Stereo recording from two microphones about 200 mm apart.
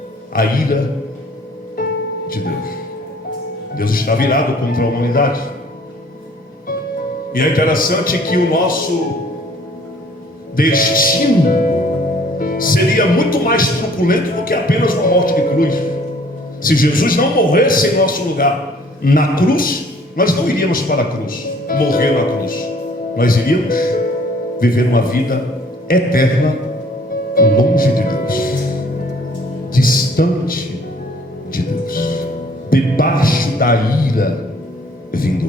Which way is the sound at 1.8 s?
45° left (ahead or behind).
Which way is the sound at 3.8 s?
45° left (ahead or behind).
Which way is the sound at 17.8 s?
45° left (ahead or behind).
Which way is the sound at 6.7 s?
45° left (ahead or behind).